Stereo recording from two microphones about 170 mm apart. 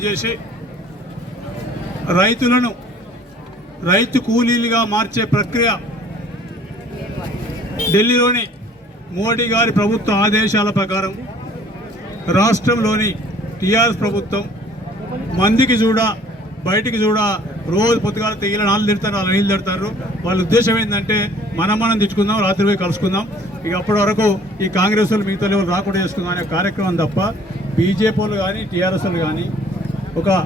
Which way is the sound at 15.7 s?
25° left (ahead or behind).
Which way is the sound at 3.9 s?
20° left (ahead or behind).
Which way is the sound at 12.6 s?
20° left (ahead or behind).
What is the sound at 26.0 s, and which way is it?
A man's voice, 20° left (ahead or behind).